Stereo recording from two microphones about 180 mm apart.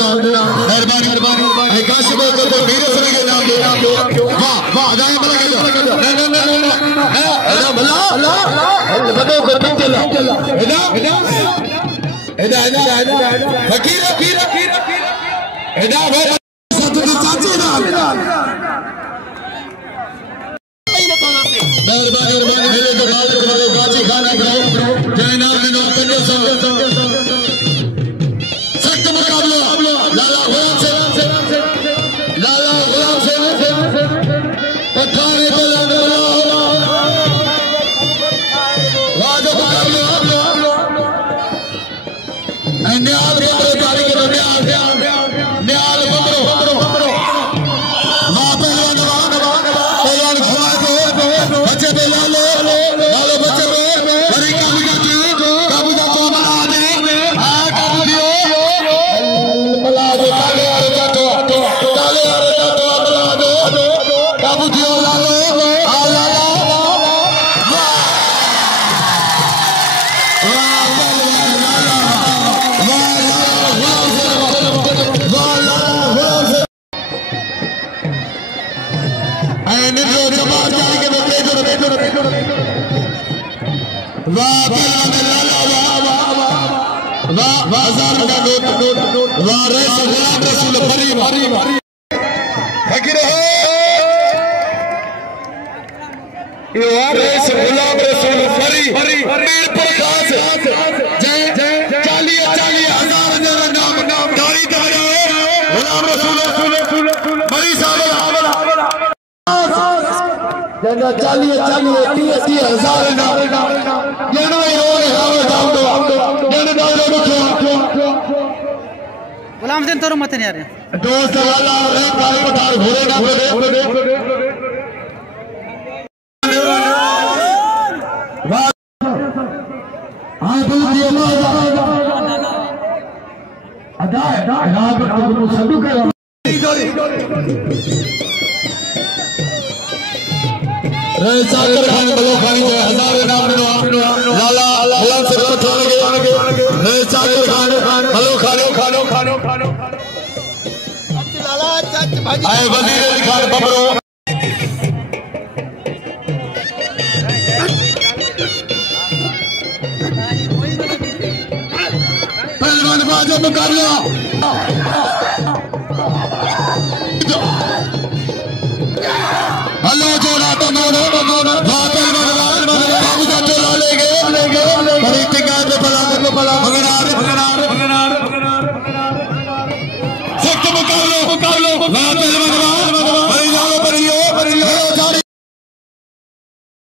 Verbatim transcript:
मेहरबानी मेहरबानी काश को तो वीर सभी के नाम दो वाह वाह अदा भला कर ना ना ना ना अदा भला अल्लाह बताओ कर चला एदा एदा एदा एदा फकीर फकीर एदा भाई सत चाचे नाल मेहरबानी मेहरबानी मेरे तो गाल करो गाजी खाना करो जय नाम में नो कंजो सो सख्त मुकाबला लाला गुलाम से लाला गुलाम से पठाने को लाना वाजो मुकाबला न्याल के बारी के न्याल न्याल बंदरो मां पहलवान नवान पहलवान घुमा दो बच्चे पे लालो लालो बच्चे पे अरे काबू जाती काबू जा तो आ दे हां काबू दियो बला दे काले अरे जातो काले अरे जातो बला दो काबू दियो लालो आ लाला वाह वाह पहलवान लाला वाह लाला वाह ऐने जो जमात जाने के में पेटो पेटो वाह पहलवान लाला वाह वाह वाह हजार का नोट वाह रसूल रसूल फरीब फकीर है ये वारिस गुलाम रसूल फरीब पीर प्रकाश जय जय चालीस चालीस हजार हजार नाम नाम दारी दारी गुलाम रसूल मरी साहब जना चालीस चालीस तीस तीस हजार नाम जना ये हावे दाम दो जना दाम दो गुलाम दिन तोर मत नहीं आ रहे दोस्त वाला रे काल पठार घोड़े ना घोड़े वाह हां बोल दियो अदा अदा रात को सदु कर रे सागर खान बलो खानी है हजार नाम लाला गुलाम से पठान के रे सागर खान बलो खानो खानो खानो खानो लाला चच भाजी आए वजीर अली खान बबरो पहलवान बाजो मुकाबला हेलो जोड़ा तो नो नो नो नो बादल भगवान बाबू का चला लेगे लेगे बड़ी टिकार पे बला पे बला भगनार भगनार भगनार सख्त मुकाबला मुकाबला बादल भगवान बड़ी जाओ बड़ी हो बड़ी हो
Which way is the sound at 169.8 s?
25° left (ahead or behind).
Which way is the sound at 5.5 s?
45° left (ahead or behind).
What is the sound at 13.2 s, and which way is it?
Speech, 35° right (ahead or behind).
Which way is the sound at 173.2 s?
30° left (ahead or behind).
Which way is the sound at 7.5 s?
20° left (ahead or behind).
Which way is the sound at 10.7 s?
40° right (ahead or behind).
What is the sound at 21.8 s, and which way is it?
Speech, 70° left (ahead or behind).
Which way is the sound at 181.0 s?
35° left (ahead or behind).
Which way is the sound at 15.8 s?
65° right (ahead or behind).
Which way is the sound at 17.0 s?
40° right (ahead or behind).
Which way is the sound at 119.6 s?
10° left (ahead or behind).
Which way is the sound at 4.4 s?
25° left (ahead or behind).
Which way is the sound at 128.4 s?
25° right (ahead or behind).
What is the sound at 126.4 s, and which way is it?
Crowd, 5° right (ahead or behind).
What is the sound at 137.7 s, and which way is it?
Speech, 25° right (ahead or behind).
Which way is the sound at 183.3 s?
10° left (ahead or behind).